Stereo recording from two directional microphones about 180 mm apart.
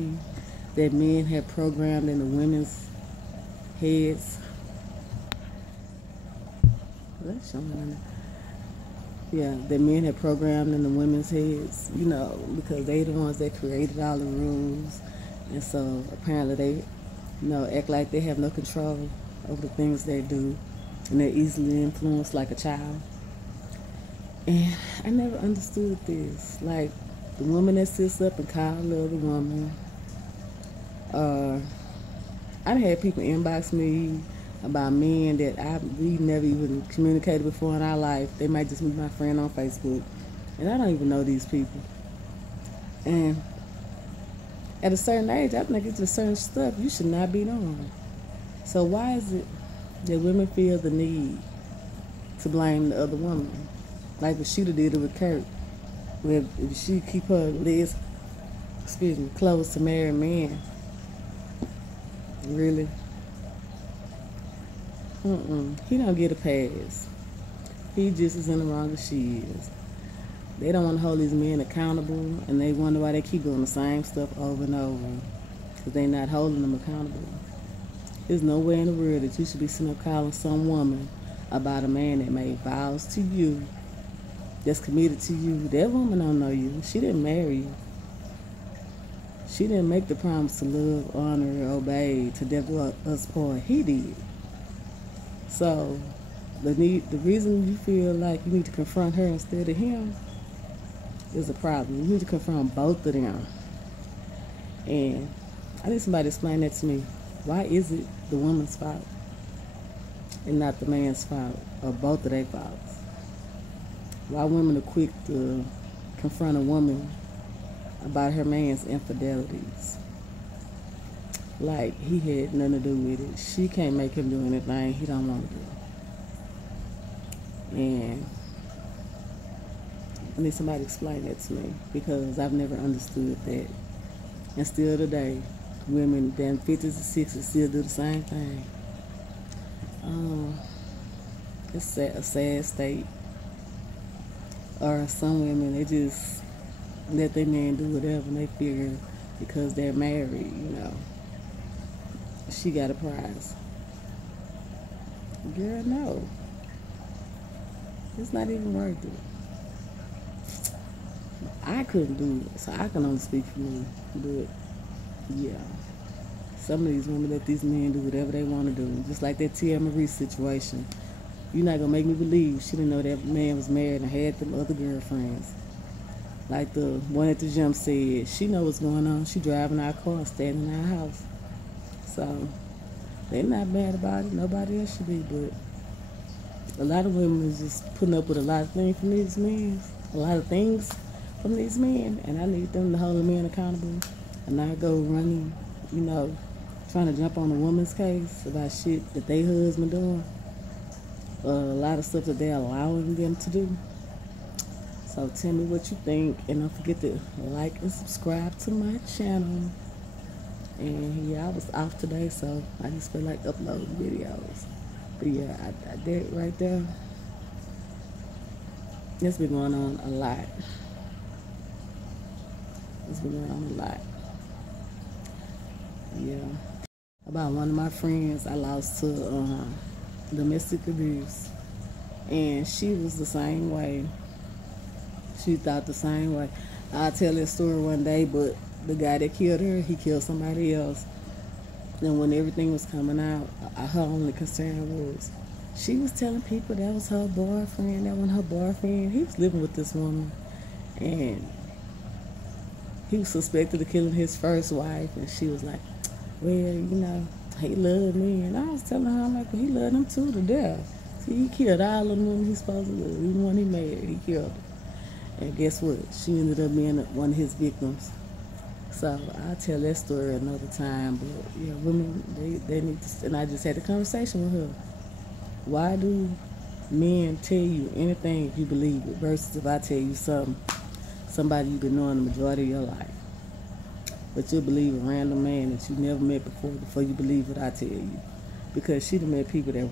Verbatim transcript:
that men have programmed in the women's heads. That's showing. Yeah, that men have programmed in the women's heads, you know, because they the ones that created all the rules. And so apparently they, you know, act like they have no control over the things they do. And they're easily influenced like a child. And I never understood this. Like, the woman that sits up and calls the other woman. Uh, I've had people inbox me about men that I we never even communicated before in our life. They might just be my friend on Facebook, and I don't even know these people. And at a certain age, I think it's just certain stuff you should not be doing. So why is it that women feel the need to blame the other woman? Like if she'd have did it with Kurt, where if she keep her legs, excuse me, closed to married men. Really? Mm-mm. He don't get a pass. He just is in the wrong as she is. They don't want to hold these men accountable, and they wonder why they keep doing the same stuff over and over, because they're not holding them accountable. There's nowhere in the world that you should be sitting up calling some woman about a man that made vows to you, that's committed to you. That woman don't know you. She didn't marry you. She didn't make the promise to love, honor, obey, to death do us part. He did. So, the need, the reason you feel like you need to confront her instead of him is a problem. You need to confront both of them. And I need somebody to explain that to me. Why is it the woman's fault and not the man's fault, or both of their faults? Why women are quick to confront a woman about her man's infidelities? Like he had nothing to do with it. She can't make him do anything he don't want to do. And I need somebody to explain that to me, because I've never understood that. And still today, women in fifties and sixties still do the same thing. Um, it's a sad state. Or some women, they just let their man do whatever, and they figure because they're married, you know, she got a prize. Girl, no. It's not even worth it. I couldn't do it, so I can only speak for me. But, yeah. Some of these women let these men do whatever they want to do. Just like that Tia Marie situation. You're not going to make me believe she didn't know that man was married and had them other girlfriends. Like the one at the gym said, she know what's going on. She driving our car, staying in our house. So, they're not mad about it. Nobody else should be, but a lot of women is just putting up with a lot of things from these men. A lot of things from these men. And I need them to hold the men accountable and not go running, you know, trying to jump on a woman's case about shit that they husband doing. Uh, a lot of stuff that they're allowing them to do. So tell me what you think, and don't forget to like and subscribe to my channel. And yeah, I was off today, so I just feel like uploading videos. But yeah, I, I did right there. It's been going on a lot. It's been going on a lot. Yeah. About one of my friends I lost to uh, domestic abuse. And she was the same way. She thought the same way. I'll tell this story one day, but the guy that killed her, he killed somebody else. And when everything was coming out, her only concern was, she was telling people that was her boyfriend, that wasn't her boyfriend. He was living with this woman. And he was suspected of killing his first wife. And she was like, well, you know, he loved me. And I was telling her, I'm like, well, he loved him too to death. See, he killed all of them women he's supposed to love. Even when he married, he killed her. And guess what? She ended up being one of his victims. So I'll tell that story another time. But yeah, women, they, they need to, and I just had a conversation with her. Why do men tell you anything if you believe it, versus if I tell you something, somebody you've been knowing the majority of your life, but you'll believe a random man that you never met before before you believe what I tell you? Because she done met people that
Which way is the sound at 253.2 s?
10° left (ahead or behind).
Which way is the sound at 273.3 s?
15° left (ahead or behind).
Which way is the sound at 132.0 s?
10° left (ahead or behind).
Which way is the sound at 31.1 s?
15° left (ahead or behind).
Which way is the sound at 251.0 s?
10° left (ahead or behind).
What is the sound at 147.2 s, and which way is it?
Speech, 10° left (ahead or behind).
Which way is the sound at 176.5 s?
10° left (ahead or behind).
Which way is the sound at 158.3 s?
15° left (ahead or behind).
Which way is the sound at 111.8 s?
25° left (ahead or behind).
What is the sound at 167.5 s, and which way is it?
Speech, 10° left (ahead or behind).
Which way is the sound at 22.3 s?
15° left (ahead or behind).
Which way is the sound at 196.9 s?
15° left (ahead or behind).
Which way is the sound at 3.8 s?
10° left (ahead or behind).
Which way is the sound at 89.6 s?
15° left (ahead or behind).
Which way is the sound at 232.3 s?
10° left (ahead or behind).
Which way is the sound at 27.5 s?
15° left (ahead or behind).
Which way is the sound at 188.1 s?
15° left (ahead or behind).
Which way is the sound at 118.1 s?
10° left (ahead or behind).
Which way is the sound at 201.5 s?
15° left (ahead or behind).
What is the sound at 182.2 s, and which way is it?
Speech, 15° left (ahead or behind).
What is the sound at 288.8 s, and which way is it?
Speech, 10° left (ahead or behind).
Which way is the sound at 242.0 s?
15° left (ahead or behind).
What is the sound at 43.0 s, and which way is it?
Speech, 10° left (ahead or behind).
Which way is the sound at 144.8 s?
15° left (ahead or behind).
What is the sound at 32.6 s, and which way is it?
Speech, 15° left (ahead or behind).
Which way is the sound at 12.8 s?
15° left (ahead or behind).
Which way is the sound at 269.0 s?
15° left (ahead or behind).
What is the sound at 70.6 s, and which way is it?
Speech, 15° left (ahead or behind).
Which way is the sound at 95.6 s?
15° left (ahead or behind).